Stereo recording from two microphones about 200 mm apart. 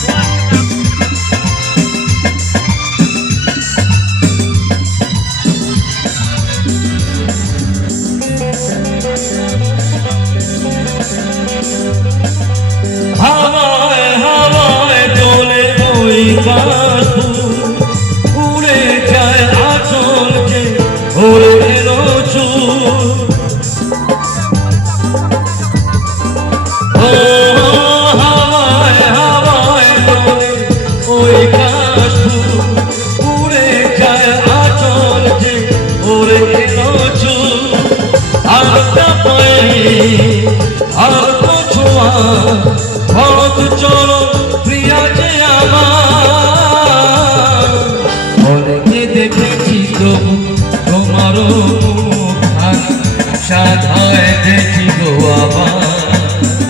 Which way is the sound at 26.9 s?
35° right (ahead or behind).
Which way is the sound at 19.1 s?
35° right (ahead or behind).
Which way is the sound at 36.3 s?
30° right (ahead or behind).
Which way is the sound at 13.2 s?
35° right (ahead or behind).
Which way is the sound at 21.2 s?
35° right (ahead or behind).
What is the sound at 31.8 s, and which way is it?
Music, 30° right (ahead or behind).